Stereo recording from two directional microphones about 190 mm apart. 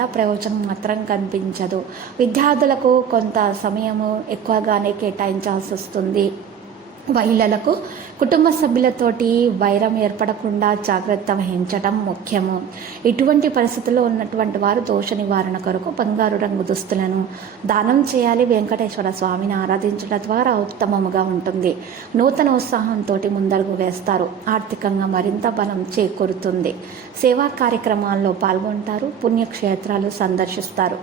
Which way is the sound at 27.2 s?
50° right (ahead or behind).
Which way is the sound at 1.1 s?
50° right (ahead or behind).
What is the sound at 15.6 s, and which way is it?
A woman's voice, 50° right (ahead or behind).